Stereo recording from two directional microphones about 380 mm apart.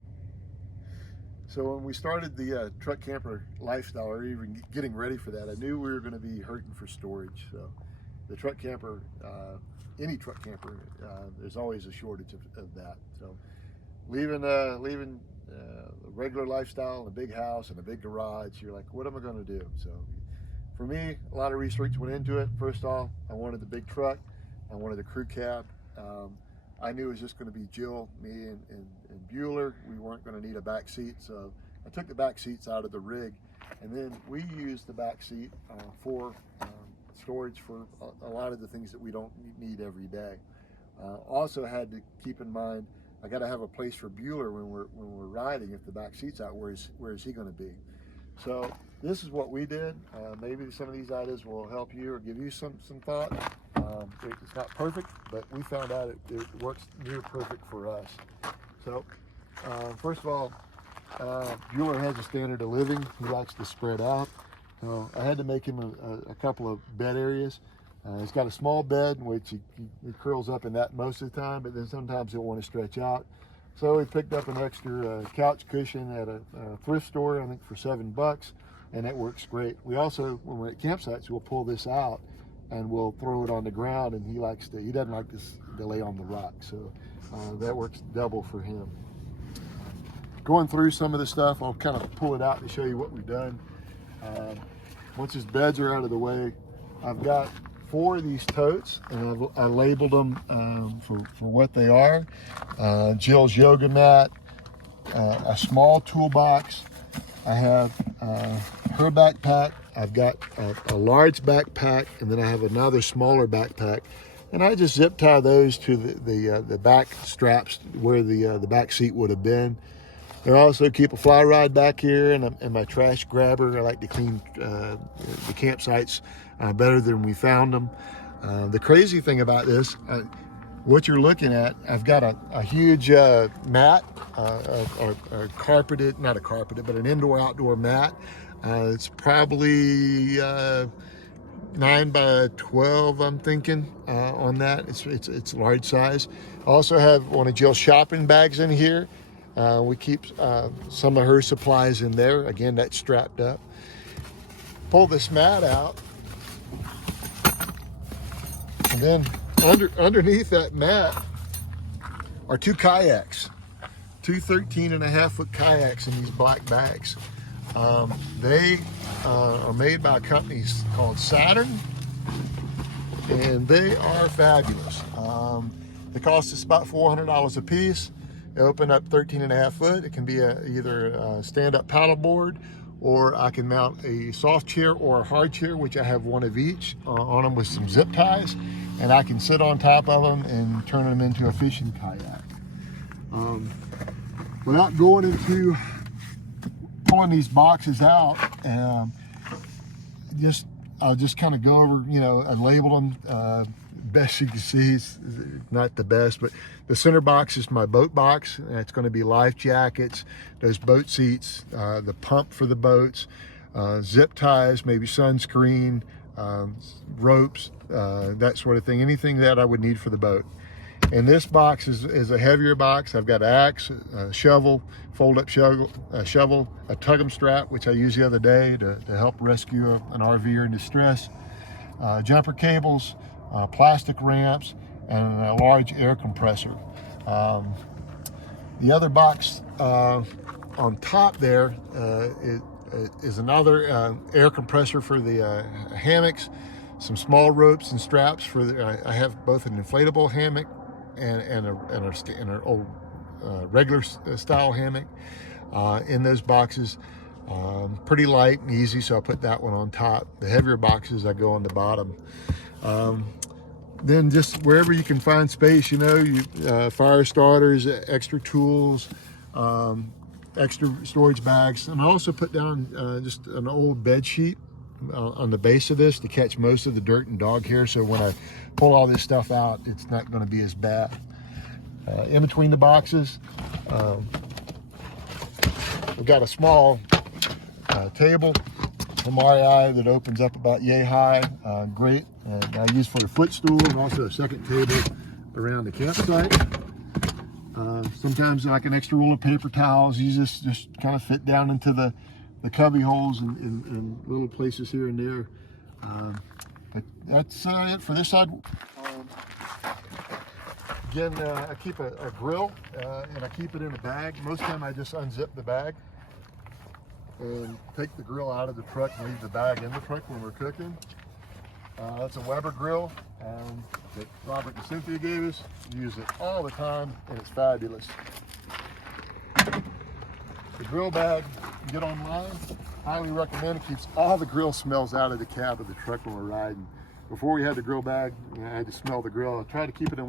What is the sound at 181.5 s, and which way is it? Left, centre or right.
Speech, left.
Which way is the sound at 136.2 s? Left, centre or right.
Left.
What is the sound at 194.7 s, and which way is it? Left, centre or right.
Speech, centre.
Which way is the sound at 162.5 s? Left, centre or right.
Left.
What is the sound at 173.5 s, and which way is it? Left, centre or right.
Speech, left.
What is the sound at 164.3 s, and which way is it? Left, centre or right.
Speech, left.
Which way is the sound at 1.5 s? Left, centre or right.
Centre.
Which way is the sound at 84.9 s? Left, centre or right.
Centre.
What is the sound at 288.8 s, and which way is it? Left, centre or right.
Vehicle, left.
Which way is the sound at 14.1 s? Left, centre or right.
Centre.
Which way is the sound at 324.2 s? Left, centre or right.
Centre.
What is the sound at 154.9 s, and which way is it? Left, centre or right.
Speech, left.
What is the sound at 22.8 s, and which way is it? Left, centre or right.
Speech, centre.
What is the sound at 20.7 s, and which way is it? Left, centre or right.
Speech, centre.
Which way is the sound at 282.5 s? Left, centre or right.
Left.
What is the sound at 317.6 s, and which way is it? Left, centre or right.
Speech, centre.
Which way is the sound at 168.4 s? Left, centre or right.
Left.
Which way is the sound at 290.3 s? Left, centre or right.
Left.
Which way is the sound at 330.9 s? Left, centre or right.
Centre.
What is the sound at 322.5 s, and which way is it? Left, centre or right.
Speech, centre.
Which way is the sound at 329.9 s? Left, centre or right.
Left.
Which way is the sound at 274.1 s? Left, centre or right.
Left.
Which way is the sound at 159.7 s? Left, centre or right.
Left.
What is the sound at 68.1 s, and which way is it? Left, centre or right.
Speech, centre.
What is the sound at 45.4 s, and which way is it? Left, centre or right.
Speech, centre.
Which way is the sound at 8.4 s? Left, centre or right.
Centre.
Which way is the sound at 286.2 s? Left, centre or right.
Left.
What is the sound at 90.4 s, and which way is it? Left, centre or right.
Speech, centre.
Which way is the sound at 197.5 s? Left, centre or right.
Left.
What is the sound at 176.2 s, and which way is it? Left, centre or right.
Speech, centre.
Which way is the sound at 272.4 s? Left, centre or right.
Left.